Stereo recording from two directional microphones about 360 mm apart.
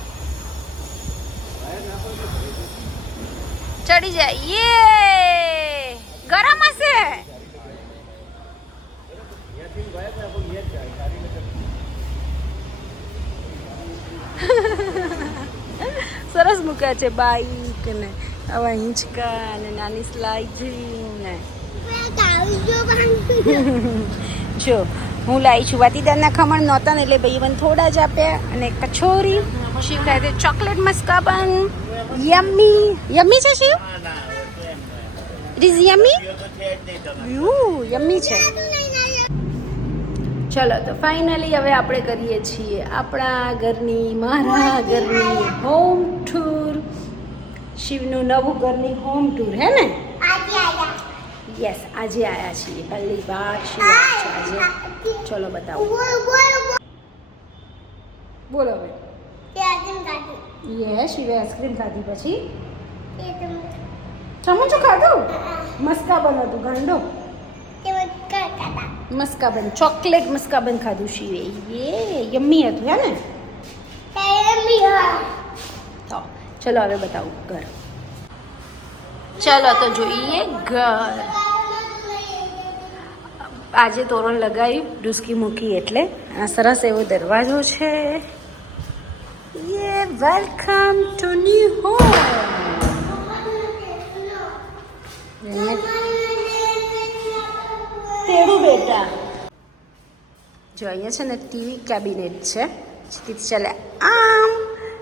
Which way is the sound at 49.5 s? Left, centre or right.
Centre.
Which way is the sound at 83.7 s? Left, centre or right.
Centre.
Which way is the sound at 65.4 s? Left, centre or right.
Centre.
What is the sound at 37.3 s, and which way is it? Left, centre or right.
Speech, centre.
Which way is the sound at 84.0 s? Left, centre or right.
Centre.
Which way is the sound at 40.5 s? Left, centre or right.
Centre.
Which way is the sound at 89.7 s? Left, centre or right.
Centre.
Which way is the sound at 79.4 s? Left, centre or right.
Centre.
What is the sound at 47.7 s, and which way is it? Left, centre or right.
A woman's voice, centre.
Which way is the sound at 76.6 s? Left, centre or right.
Centre.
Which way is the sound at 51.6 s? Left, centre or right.
Centre.